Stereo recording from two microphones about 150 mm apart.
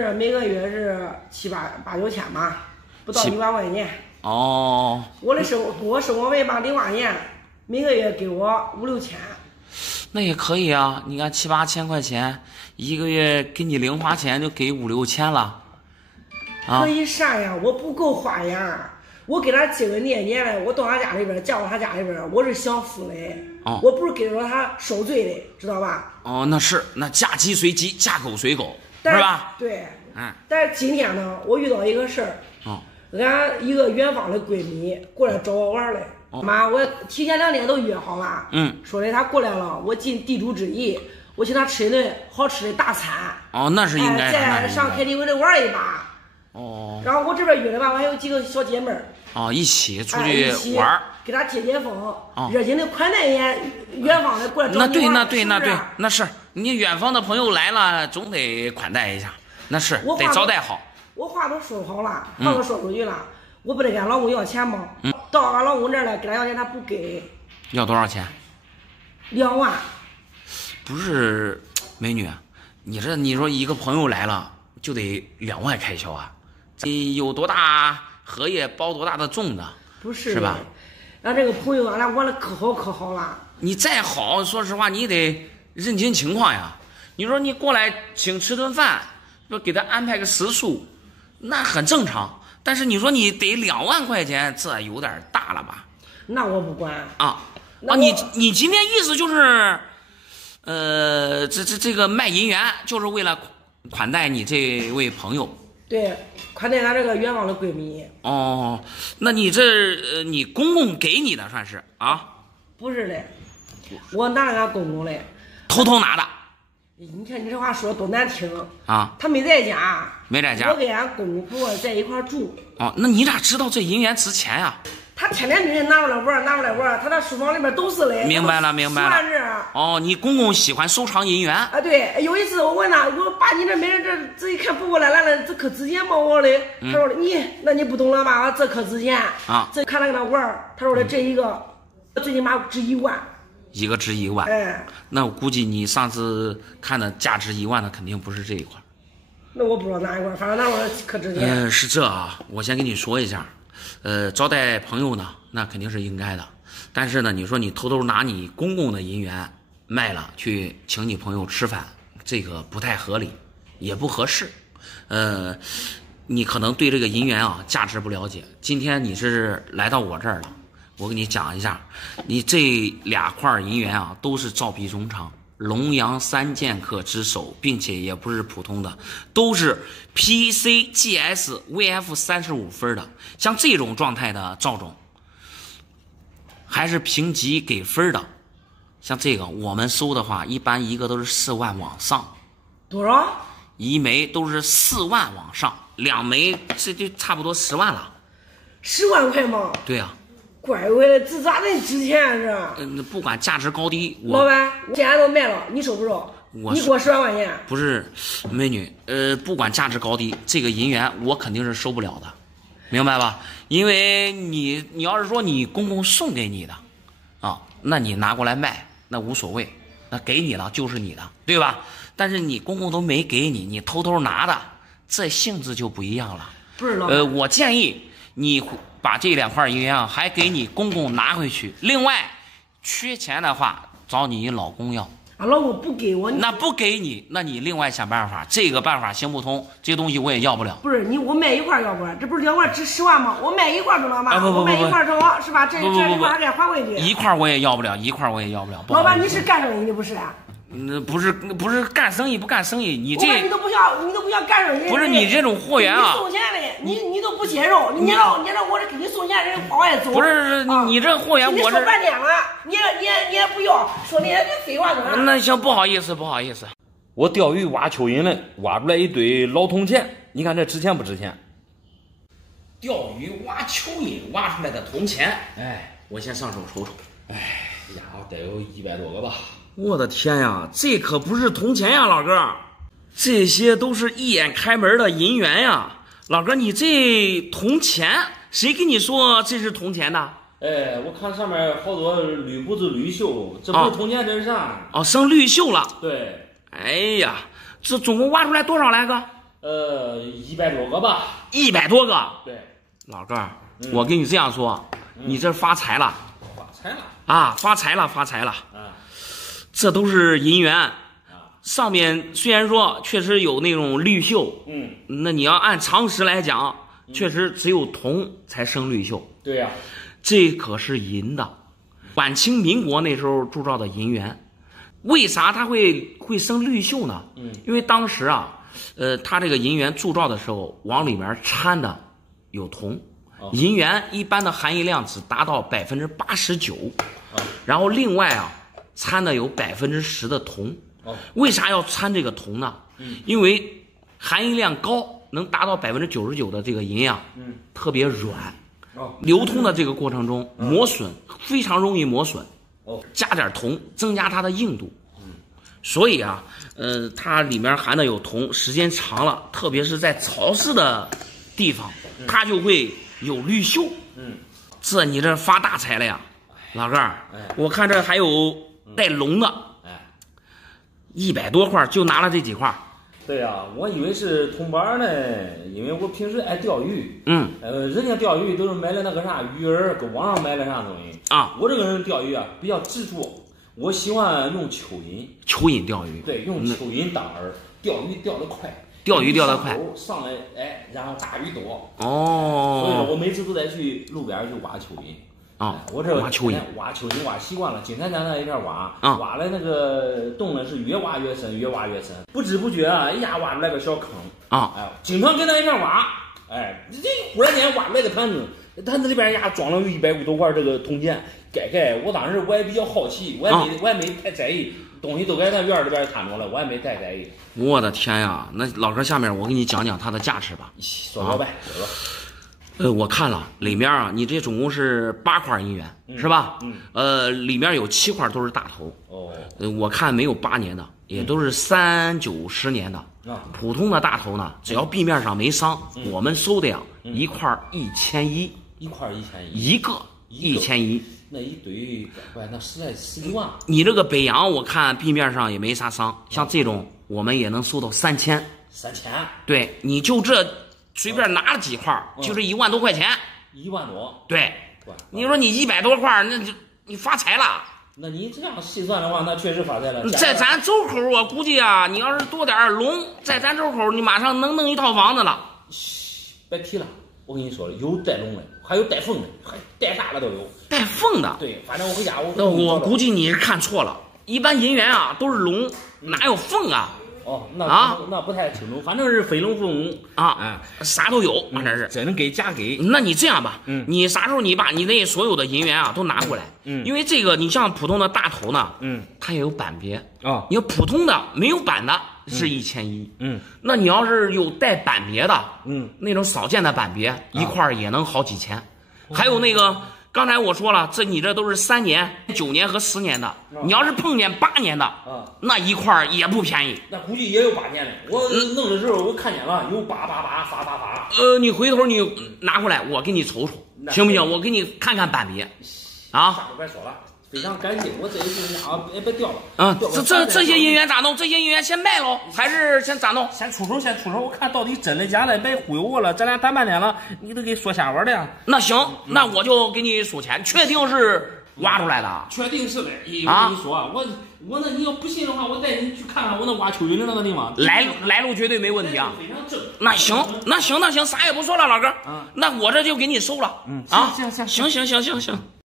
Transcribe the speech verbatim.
每个月是七八八九千吧，不到一万块钱。哦。我的生我生活费吧零八年，每个月给我五六千。那也可以啊，你看七八千块钱，一个月给你零花钱就给五六千了。啊、可以啥呀？我不够花呀。我给他这个年年的，我到他家里边，嫁到他家里边，我是享福的，哦、我不是给着他受罪的，知道吧？哦，那是，那嫁鸡随鸡，嫁狗随狗，是吧？对，嗯。但是今天呢，我遇到一个事儿，哦，俺一个远方的闺蜜过来找我玩来，哦、妈，我提前两天都约好了，嗯，说的她过来了，我尽地主之谊，我请她吃一顿好吃的大餐，哦，那是应该的，再上 K T V 里玩一把。哦，然后我这边约的吧，我还有几个小姐妹儿，哦，一起出去玩、哎，给她解解封，哦、热情的款待人远方的过来找你玩。那对，那对，那对，那是你远方的朋友来了，总得款待一下，那是得招待好。我话都说好了，话都说出去了，嗯、我不得跟俺老公要钱吗？嗯，到俺老公这儿来给他要钱，他不给。要多少钱？两万。不是，美女，你这你说一个朋友来了就得两万开销啊？你有多大荷叶包多大的粽子，不是是吧？俺这个朋友俺俩玩的可好可好了。你再好，说实话你得认清情况呀。你说你过来请吃顿饭，说给他安排个食宿，那很正常。但是你说你得两万块钱，这有点大了吧？那我不管啊啊！你你今天意思就是，呃，这这这个卖银元就是为了款待你这位朋友。对，款待她这个远方的闺蜜。哦，那你这呃，你公公给你的算是啊？不是的，我拿了俺公公的，偷偷拿的。你看你这话说多难听啊！他没在家，没在家，我跟俺公公婆婆在一块住。哦，那你咋知道这银元值钱呀？他天天每天拿出来玩，拿出来玩，他那书房里面都是嘞。明白了，明白了。哦，你公公喜欢收藏银元啊？对，有一次我问他，我说爸，你这没人这这一看不过来来了，这可值钱吗？我说的，他说的你那你不懂了吧？这可值钱啊！这看他跟他玩，他说的这一个最起码值一万。一个值一万，哎，那我估计你上次看的价值一万的肯定不是这一块。那我不知道哪一块，反正那会儿可值钱。嗯、呃，是这啊，我先跟你说一下，呃，招待朋友呢，那肯定是应该的。但是呢，你说你偷偷拿你公公的银元卖了去请你朋友吃饭，这个不太合理，也不合适。呃，你可能对这个银元啊价值不了解。今天你是来到我这儿了。我给你讲一下，你这俩块银元啊，都是照比中长，龙阳三剑客之首，并且也不是普通的，都是 P C G S V F 三十五分的。像这种状态的赵总，还是评级给分的。像这个我们收的话，一般一个都是四万往上。多少？一枚都是四万往上，两枚这就差不多十万了。十万块吗？对啊。怪怪的，这咋能值钱啊？这嗯，不管价值高低，我老板，我既然都卖了，你收不收？我你给我十万块钱？不是，美女，呃，不管价值高低，这个银元我肯定是收不了的，明白吧？因为你你要是说你公公送给你的，啊，那你拿过来卖，那无所谓，那给你了就是你的，对吧？但是你公公都没给你，你偷偷拿的，这性质就不一样了。不是老板，呃，我建议你把这两块银元啊，还给你公公拿回去。另外，缺钱的话，找你老公要。俺老公不给我，那不给你，那你另外想办法。这个办法行不通，这东西我也要不了。不是你，我卖一块要不然，这不是两块值十万吗？我卖一块知道吗？啊、不不不我卖一块正好是吧？这这一块该还回去。一块我也要不了，一块我也要不了。不老板，你是干生意的不是啊？那不是不是干生意不干生意，你这你都不想你都不想干生意。不是你这种货源啊，你送钱的，你你都不接受，你让你让我这给你送钱，人跑外走。不是你你这货源我是说半天了，你也你也你也不要，说你也废话干啥？那行，不好意思不好意思，我钓鱼挖蚯蚓了，挖出来一堆老铜钱，你看这值钱不值钱？钓鱼挖蚯蚓挖出来的铜钱，哎，我先上手瞅瞅。 哎呀，得有一百多个吧。我的天呀，这可不是铜钱呀，老哥，这些都是一眼开门的银元呀。老哥，你这铜钱，谁跟你说这是铜钱的？哎，我看上面好多铝不是铝锈，这不是铜钱，这是啥？哦，生绿锈了。对。哎呀，这总共挖出来多少来个？呃，一百多个吧。一百多个。对。老哥，嗯、我跟你这样说，嗯、你这发财了。发财了。啊，发财了，发财了。啊。这都是银元。啊。上面虽然说确实有那种绿锈，嗯，那你要按常识来讲，嗯、确实只有铜才生绿锈。对呀、啊。这可是银的，晚清民国那时候铸造的银元，为啥它会会生绿锈呢？嗯，因为当时啊，呃，它这个银元铸造的时候，往里面掺的有铜，哦、银元一般的含银量只达到百分之八十九，然后另外啊，掺的有百分之十的铜。哦，为啥要掺这个铜呢？嗯，因为含银量高，能达到百分之九十九的这个银啊，嗯，特别软。流通的这个过程中磨损，非常容易磨损。哦，加点铜增加它的硬度。嗯，所以啊，呃，它里面含的有铜，时间长了，特别是在潮湿的地方，它就会有绿锈。嗯，这你这发大财了呀，老哥儿。哎，我看这还有带龙的。哎，一百多块就拿了这几块。对呀、啊，我以为是铜板呢，因为我平时爱钓鱼。嗯，呃，人家钓鱼都是买了那个啥鱼饵，搁网上买了啥东西啊。我这个人钓鱼啊比较执着，我喜欢用蚯蚓。蚯蚓钓鱼。对，用蚯蚓当饵，钓鱼钓得快。钓鱼钓得快。上来，哎，然后大鱼多。哦。所以说我每次都得去路边去挖蚯蚓。啊，我这挖蚯蚓，挖蚯蚓挖习惯了，经常在那一边挖，啊、挖了那个洞呢是越挖越深，越挖越深，不知不觉啊，哎呀，挖出来个小坑啊，哎，经常跟那一边挖，哎，这忽然间挖出来个坛子，坛子里边呀装了有一百五多块这个铜钱，盖盖，我当时我也比较好奇，我也没、啊、我也没太在意，东西都在那院里边看着了，我也没太在意。我的天呀，那老哥，下面我给你讲讲它的价值吧。说说呗，说说。呃，我看了里面啊，你这总共是八块银元，嗯、是吧？嗯。呃，里面有七块都是大头。哦。呃，我看没有八年的，也都是三九十年的。啊。普通的大头呢，只要壁面上没伤，嗯、我们收的呀，嗯、一块一千一。一块一千一。一个一千一。那一堆，怪那实在十几万。你这个北洋，我看壁面上也没啥伤，像这种我们也能收到三千。三千。对，你就这。随便拿了几块，嗯、就是一万多块钱，一万多。对，你说你一百多块，那就你发财了。那你这样细算的话，那确实发财了。在咱周口，我估计啊，你要是多点龙，在咱周口，你马上能弄一套房子了。嘘，别提了，我跟你说了，有带龙的，还有带凤的，还带啥的都有。带凤的？对，反正我回家我。那我估计你是看错了，一般银元啊都是龙，哪有凤啊？哦，那啊，那不太清楚，反正是飞龙凤啊，哎，啥都有，反正是真给假给。那你这样吧，嗯，你啥时候你把你那所有的银元啊都拿过来，嗯，因为这个你像普通的大头呢，嗯，它也有板别啊，你要普通的没有板的是一千一，嗯，那你要是有带板别的，嗯，那种少见的板别一块也能好几千，还有那个刚才我说了，这你这都是三年、九年和十年的，你要是碰见八年的，啊，那一块也不便宜。那估计也有八年的，我弄的时候我看见了，有八八八发发发。呃，你回头你拿过来，我给你瞅瞅，行不行？我给你看看板别，啊。啥都别说了，非常感谢，我这一次啊，别别掉了。啊，这这这些银元咋弄？这些银元先卖喽，还是先咋弄？先出手，先出手，我看到底真的假的，别忽悠我了。咱俩谈半天了，你都给说瞎玩的呀？那行，嗯、那我就给你数钱，确定是挖出来的？确定是的。我跟你说，啊、我我那你要不信的话，我带你去看看我那挖蚯蚓的那个地方，来路来路绝对没问题啊。非常正。那行，那行，那行，啥也不说了，老哥。嗯。那我这就给你收了。嗯。啊，行行行行行行行。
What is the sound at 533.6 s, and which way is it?
A man's voice, 35° left (ahead or behind).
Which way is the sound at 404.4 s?
5° left (ahead or behind).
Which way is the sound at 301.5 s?
5° left (ahead or behind).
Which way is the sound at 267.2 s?
5° right (ahead or behind).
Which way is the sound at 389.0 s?
10° left (ahead or behind).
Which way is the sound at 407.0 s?
20° left (ahead or behind).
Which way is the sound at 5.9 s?
15° left (ahead or behind).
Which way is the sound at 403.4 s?
20° left (ahead or behind).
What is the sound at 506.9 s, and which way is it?
Speech, 20° left (ahead or behind).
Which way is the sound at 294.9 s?
5° left (ahead or behind).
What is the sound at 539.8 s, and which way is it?
A man's voice, 5° left (ahead or behind).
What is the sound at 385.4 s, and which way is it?
A man's voice, 10° left (ahead or behind).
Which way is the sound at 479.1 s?
15° left (ahead or behind).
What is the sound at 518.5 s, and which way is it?
Speech, 30° left (ahead or behind).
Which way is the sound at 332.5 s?
15° left (ahead or behind).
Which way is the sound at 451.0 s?
Centre (ahead or behind).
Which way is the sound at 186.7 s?
Centre (ahead or behind).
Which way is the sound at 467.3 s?
25° left (ahead or behind).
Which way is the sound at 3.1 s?
5° right (ahead or behind).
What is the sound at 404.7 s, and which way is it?
Speech, 25° left (ahead or behind).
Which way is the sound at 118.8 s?
Centre (ahead or behind).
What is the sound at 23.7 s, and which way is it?
Speech, centre (ahead or behind).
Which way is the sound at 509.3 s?
15° left (ahead or behind).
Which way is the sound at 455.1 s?
10° left (ahead or behind).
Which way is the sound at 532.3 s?
35° left (ahead or behind).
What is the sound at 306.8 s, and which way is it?
Speech, 25° left (ahead or behind).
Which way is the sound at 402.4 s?
20° left (ahead or behind).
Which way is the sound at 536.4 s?
35° left (ahead or behind).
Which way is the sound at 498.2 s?
5° left (ahead or behind).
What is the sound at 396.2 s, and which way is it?
A man's voice, 10° left (ahead or behind).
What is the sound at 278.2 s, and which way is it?
Speech, 45° right (ahead or behind).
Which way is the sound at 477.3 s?
25° left (ahead or behind).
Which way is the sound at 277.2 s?
50° right (ahead or behind).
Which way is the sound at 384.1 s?
25° left (ahead or behind).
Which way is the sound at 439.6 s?
10° left (ahead or behind).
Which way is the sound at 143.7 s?
Centre (ahead or behind).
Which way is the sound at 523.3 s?
15° left (ahead or behind).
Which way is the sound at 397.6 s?
25° left (ahead or behind).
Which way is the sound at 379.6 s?
20° left (ahead or behind).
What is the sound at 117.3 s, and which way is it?
Speech, 5° left (ahead or behind).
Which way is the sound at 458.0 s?
30° left (ahead or behind).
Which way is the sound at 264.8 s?
10° left (ahead or behind).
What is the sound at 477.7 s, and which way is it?
Speech, centre (ahead or behind).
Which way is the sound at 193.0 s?
10° left (ahead or behind).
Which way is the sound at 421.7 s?
Centre (ahead or behind).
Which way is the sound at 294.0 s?
30° left (ahead or behind).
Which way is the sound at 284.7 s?
Centre (ahead or behind).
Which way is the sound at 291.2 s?
30° left (ahead or behind).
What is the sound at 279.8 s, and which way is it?
Speech, 25° left (ahead or behind).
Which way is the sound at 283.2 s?
Centre (ahead or behind).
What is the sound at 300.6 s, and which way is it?
Speech, 30° left (ahead or behind).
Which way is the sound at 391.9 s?
5° left (ahead or behind).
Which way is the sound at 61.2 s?
10° left (ahead or behind).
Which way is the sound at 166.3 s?
Centre (ahead or behind).